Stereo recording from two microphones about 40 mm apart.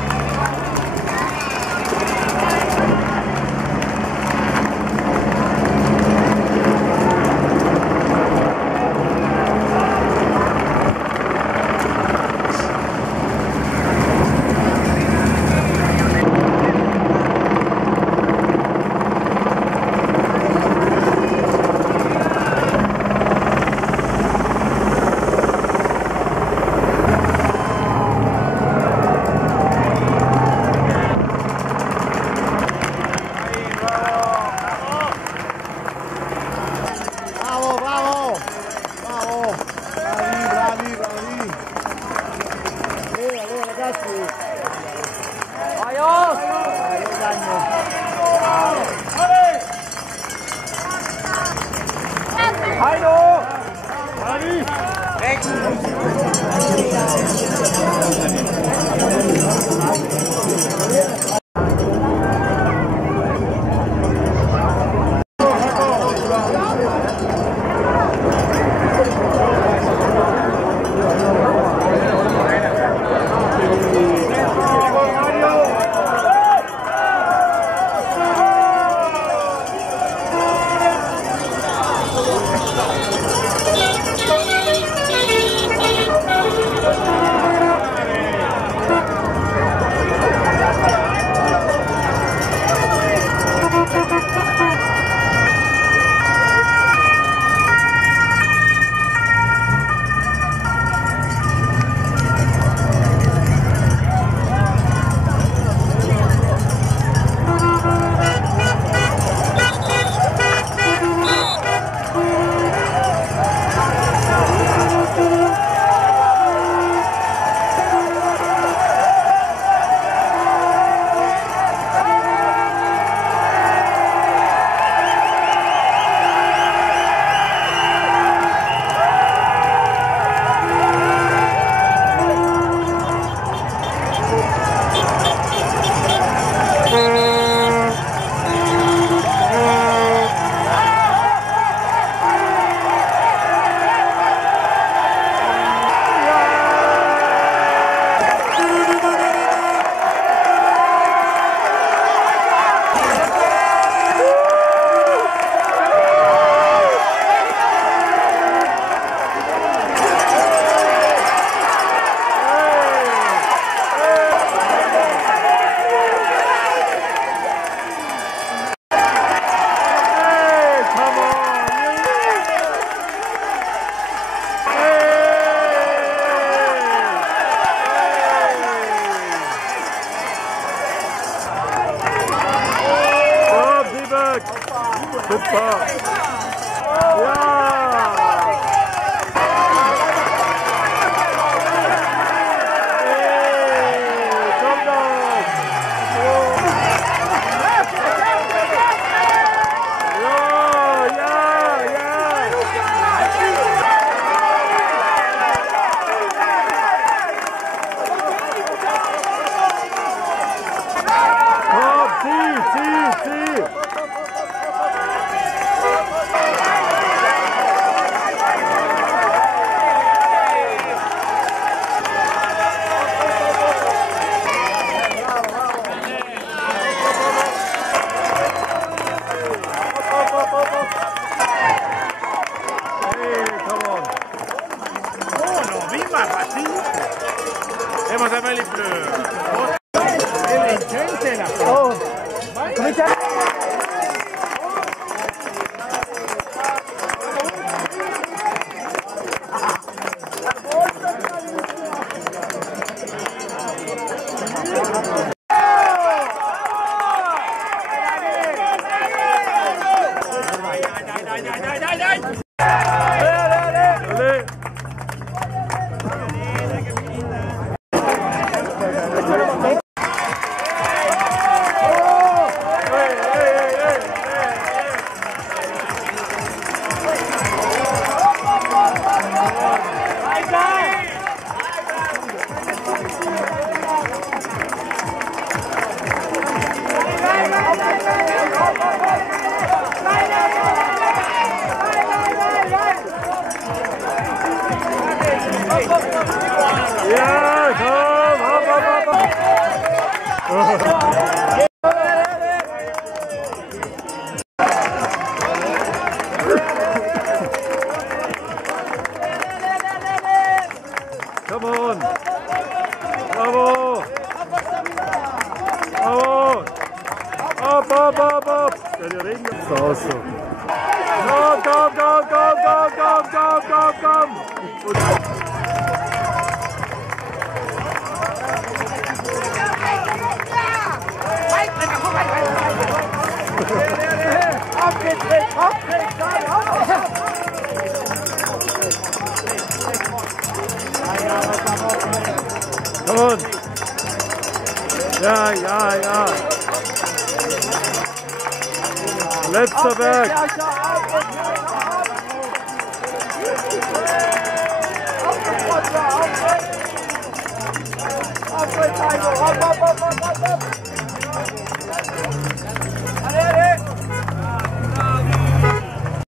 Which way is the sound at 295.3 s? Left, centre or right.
Centre.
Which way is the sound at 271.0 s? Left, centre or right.
Centre.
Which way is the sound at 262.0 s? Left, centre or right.
Centre.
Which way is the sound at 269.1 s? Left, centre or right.
Centre.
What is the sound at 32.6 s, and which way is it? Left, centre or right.
Music, right.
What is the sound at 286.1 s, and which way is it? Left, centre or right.
Music, centre.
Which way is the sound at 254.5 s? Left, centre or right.
Centre.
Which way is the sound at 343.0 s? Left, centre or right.
Centre.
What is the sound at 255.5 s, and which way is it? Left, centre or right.
Run, centre.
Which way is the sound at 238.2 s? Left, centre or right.
Right.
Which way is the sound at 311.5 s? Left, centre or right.
Centre.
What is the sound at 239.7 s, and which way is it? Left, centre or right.
Run, centre.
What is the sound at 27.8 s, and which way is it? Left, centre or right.
Vehicle, right.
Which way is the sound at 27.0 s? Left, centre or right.
Centre.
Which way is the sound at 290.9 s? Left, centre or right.
Centre.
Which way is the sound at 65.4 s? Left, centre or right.
Centre.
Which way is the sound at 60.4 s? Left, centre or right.
Centre.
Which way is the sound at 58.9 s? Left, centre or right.
Centre.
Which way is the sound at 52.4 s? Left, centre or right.
Centre.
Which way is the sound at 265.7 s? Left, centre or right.
Centre.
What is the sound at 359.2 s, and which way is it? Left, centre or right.
Run, centre.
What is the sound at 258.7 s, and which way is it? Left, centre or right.
Run, right.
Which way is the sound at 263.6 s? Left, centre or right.
Left.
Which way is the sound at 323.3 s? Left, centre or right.
Centre.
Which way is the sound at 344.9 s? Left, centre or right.
Centre.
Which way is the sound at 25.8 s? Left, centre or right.
Centre.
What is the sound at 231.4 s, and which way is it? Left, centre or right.
Run, centre.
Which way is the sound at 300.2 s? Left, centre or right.
Centre.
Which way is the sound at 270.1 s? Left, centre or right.
Centre.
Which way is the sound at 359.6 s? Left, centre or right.
Centre.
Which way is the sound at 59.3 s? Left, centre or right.
Centre.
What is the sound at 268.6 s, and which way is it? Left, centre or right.
Run, centre.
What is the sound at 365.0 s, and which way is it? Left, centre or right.
Run, centre.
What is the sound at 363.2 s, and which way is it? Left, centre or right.
Speech, right.